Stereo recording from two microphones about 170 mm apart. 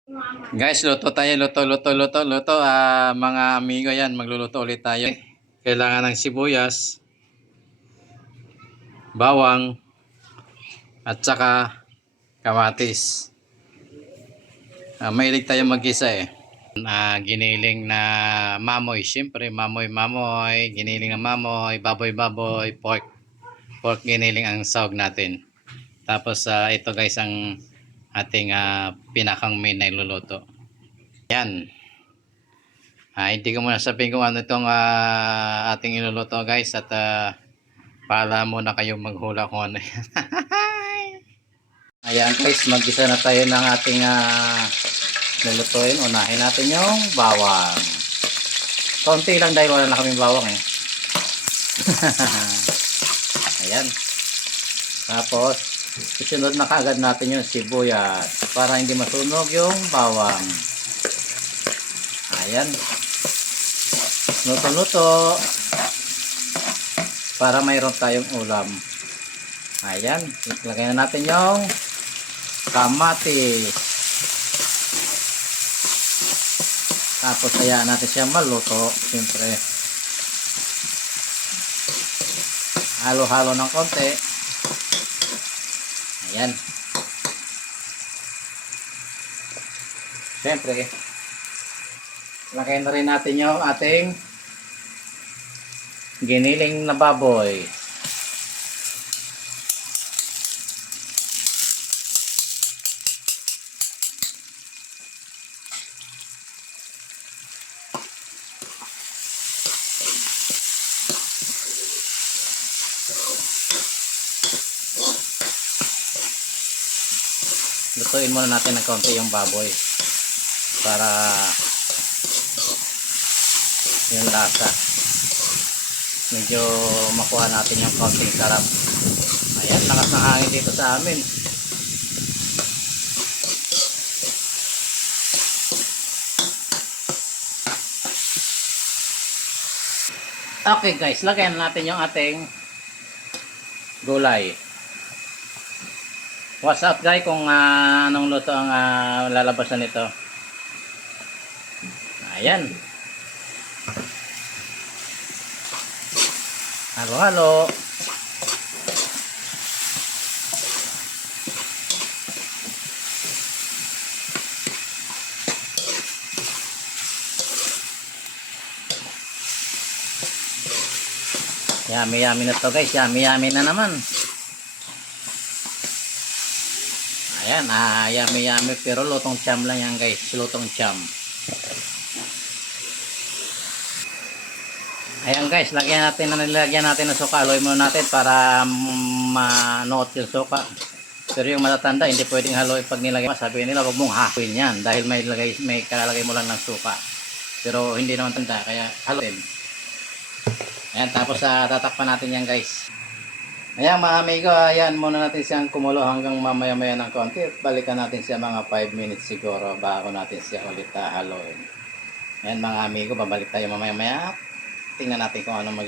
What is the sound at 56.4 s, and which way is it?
Speech, 15° right (ahead or behind).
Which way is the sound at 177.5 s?
25° right (ahead or behind).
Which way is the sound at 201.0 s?
25° right (ahead or behind).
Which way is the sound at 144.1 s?
15° right (ahead or behind).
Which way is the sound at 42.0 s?
25° right (ahead or behind).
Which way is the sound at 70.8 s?
15° right (ahead or behind).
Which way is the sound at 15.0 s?
Centre (ahead or behind).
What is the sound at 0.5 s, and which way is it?
Speech, centre (ahead or behind).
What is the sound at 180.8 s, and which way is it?
Speech, 35° right (ahead or behind).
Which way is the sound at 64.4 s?
20° right (ahead or behind).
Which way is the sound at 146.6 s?
5° right (ahead or behind).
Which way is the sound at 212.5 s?
15° right (ahead or behind).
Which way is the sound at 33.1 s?
Centre (ahead or behind).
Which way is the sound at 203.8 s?
20° right (ahead or behind).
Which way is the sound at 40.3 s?
Centre (ahead or behind).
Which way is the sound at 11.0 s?
Centre (ahead or behind).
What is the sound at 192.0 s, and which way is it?
Speech, 5° right (ahead or behind).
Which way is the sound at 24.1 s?
5° right (ahead or behind).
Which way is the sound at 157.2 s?
15° right (ahead or behind).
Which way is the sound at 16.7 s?
10° right (ahead or behind).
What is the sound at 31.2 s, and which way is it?
Speech, centre (ahead or behind).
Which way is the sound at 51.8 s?
20° right (ahead or behind).